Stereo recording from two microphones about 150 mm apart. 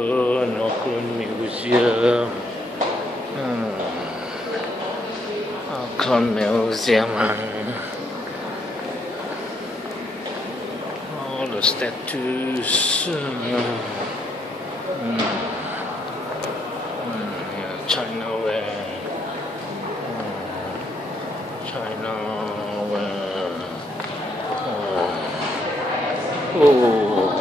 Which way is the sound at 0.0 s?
10° left (ahead or behind).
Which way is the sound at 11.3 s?
5° left (ahead or behind).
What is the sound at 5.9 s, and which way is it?
Speech, 5° left (ahead or behind).